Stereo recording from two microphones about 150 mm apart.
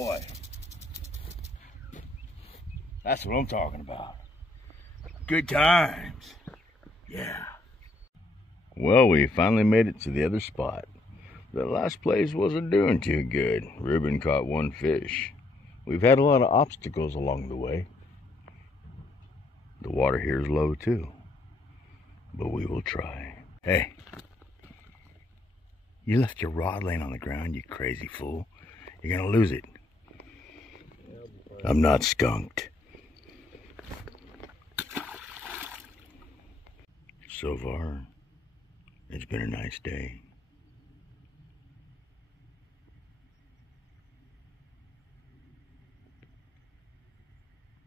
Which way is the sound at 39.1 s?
10° left (ahead or behind).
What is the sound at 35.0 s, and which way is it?
Water, 10° right (ahead or behind).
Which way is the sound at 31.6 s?
5° left (ahead or behind).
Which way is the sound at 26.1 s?
10° left (ahead or behind).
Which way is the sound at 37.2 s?
10° left (ahead or behind).